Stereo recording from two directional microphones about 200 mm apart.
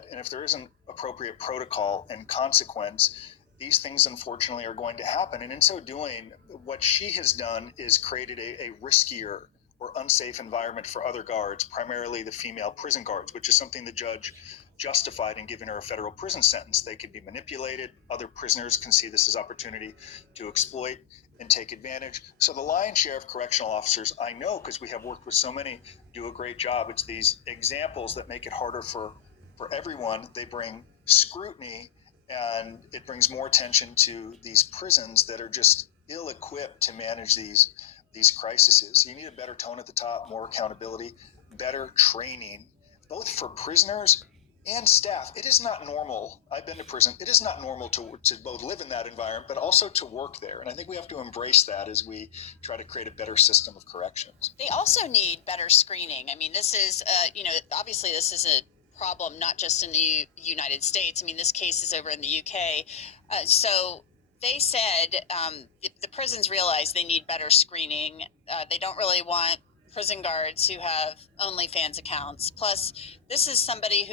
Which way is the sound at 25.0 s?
45° left (ahead or behind).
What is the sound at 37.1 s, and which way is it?
A man's voice, 30° left (ahead or behind).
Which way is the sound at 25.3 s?
30° left (ahead or behind).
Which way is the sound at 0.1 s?
30° left (ahead or behind).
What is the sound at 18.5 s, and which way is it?
A man's voice, 30° left (ahead or behind).